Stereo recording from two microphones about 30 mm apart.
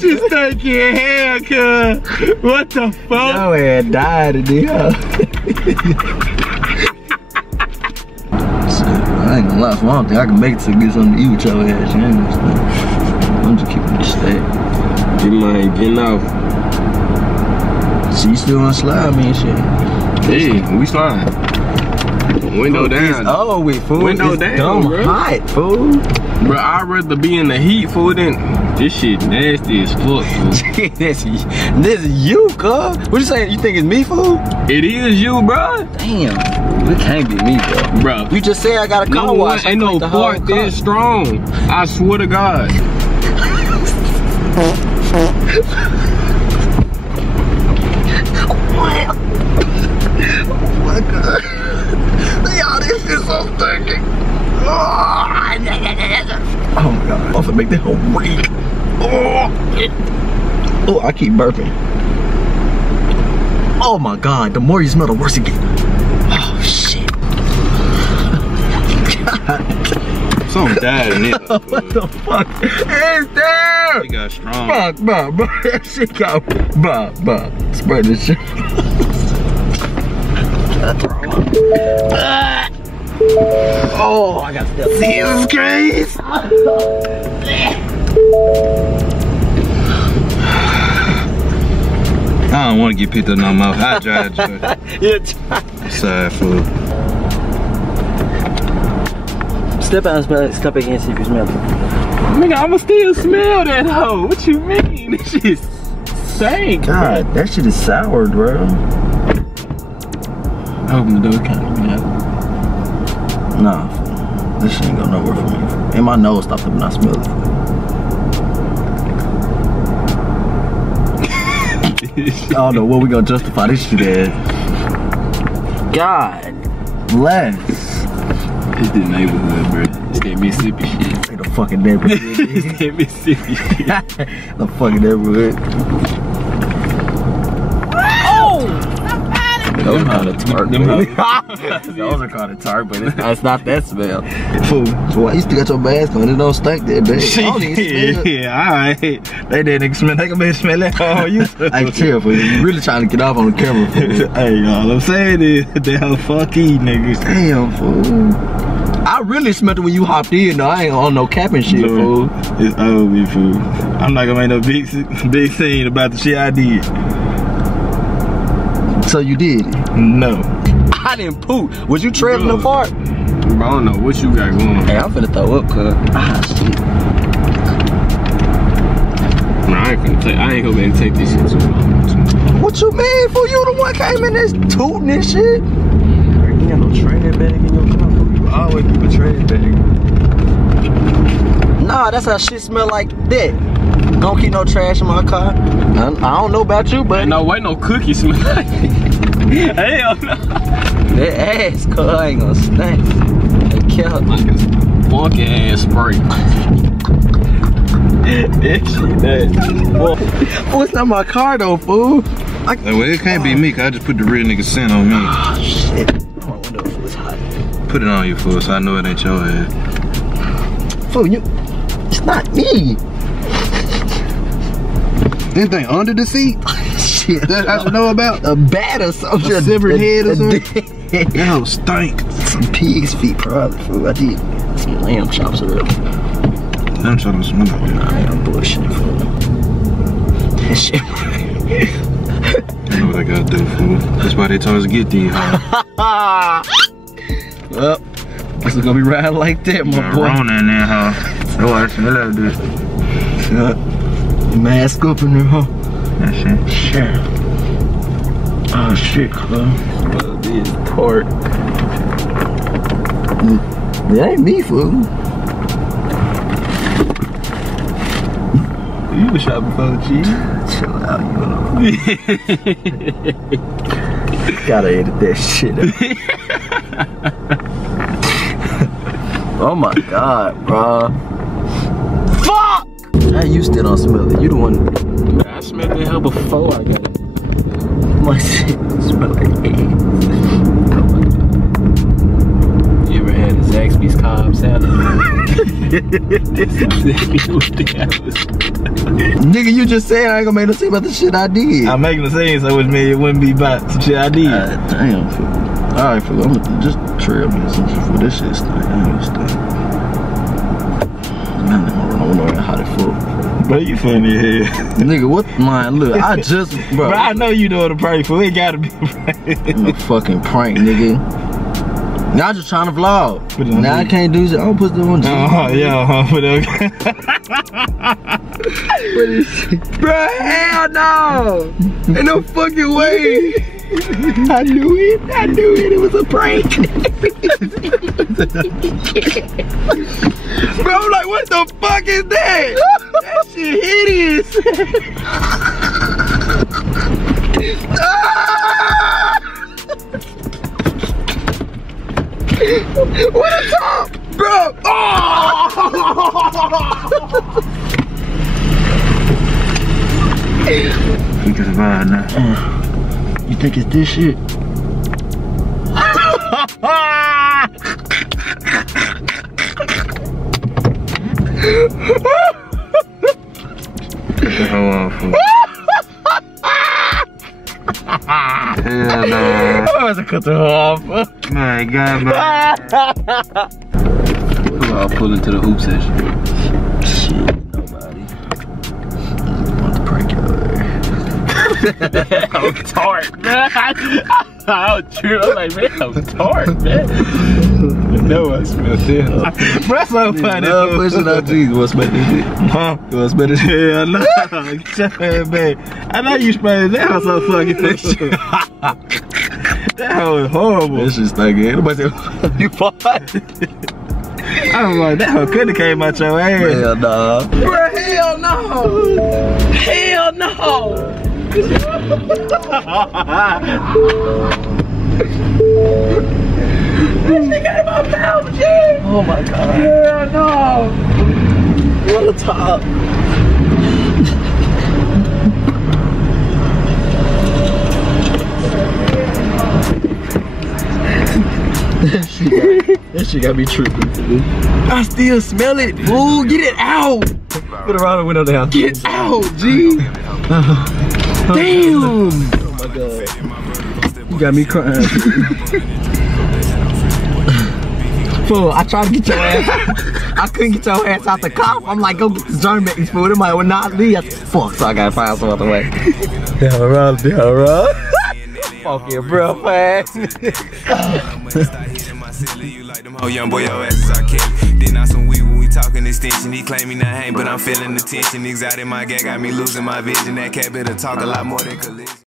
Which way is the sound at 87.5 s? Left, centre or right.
Right.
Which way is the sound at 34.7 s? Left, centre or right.
Centre.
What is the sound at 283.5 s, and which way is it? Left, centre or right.
Speech, centre.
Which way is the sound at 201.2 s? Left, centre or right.
Centre.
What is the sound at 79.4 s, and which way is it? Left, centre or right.
Vehicle, centre.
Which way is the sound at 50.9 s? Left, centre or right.
Right.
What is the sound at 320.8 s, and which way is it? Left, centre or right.
Speech, centre.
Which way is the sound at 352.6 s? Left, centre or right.
Centre.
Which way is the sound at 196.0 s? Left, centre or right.
Centre.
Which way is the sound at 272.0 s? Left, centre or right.
Left.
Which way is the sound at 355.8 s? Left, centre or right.
Left.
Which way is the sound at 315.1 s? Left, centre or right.
Centre.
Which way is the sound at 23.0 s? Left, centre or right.
Centre.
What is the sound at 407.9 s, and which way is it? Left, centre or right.
Speech, centre.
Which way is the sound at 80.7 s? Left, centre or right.
Right.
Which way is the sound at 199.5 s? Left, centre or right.
Left.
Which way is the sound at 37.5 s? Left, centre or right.
Centre.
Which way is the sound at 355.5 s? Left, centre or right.
Left.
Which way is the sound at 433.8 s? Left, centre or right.
Right.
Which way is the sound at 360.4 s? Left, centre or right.
Left.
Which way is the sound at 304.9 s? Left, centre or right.
Centre.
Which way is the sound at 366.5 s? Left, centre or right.
Centre.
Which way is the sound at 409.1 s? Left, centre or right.
Right.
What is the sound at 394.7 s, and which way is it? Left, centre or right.
Speech, left.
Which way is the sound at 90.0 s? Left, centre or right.
Centre.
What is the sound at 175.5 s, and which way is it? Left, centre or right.
Speech, right.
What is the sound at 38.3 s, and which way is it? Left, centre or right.
Speech, centre.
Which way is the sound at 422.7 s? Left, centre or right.
Right.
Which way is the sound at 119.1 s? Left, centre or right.
Centre.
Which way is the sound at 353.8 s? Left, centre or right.
Centre.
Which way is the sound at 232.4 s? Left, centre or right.
Centre.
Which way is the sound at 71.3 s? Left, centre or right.
Centre.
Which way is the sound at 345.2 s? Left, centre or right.
Centre.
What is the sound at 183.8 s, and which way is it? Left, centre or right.
Speech, centre.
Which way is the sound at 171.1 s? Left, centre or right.
Right.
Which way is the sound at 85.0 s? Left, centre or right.
Centre.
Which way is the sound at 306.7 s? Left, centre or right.
Centre.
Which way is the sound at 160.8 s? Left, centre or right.
Centre.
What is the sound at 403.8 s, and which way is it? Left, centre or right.
Speech, left.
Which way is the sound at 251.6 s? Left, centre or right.
Centre.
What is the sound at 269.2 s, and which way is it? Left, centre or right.
Vehicle, centre.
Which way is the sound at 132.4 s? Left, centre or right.
Centre.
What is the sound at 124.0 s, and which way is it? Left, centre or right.
Speech, centre.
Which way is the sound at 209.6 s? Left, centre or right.
Centre.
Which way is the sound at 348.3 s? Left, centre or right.
Centre.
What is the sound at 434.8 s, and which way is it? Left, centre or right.
Vehicle, right.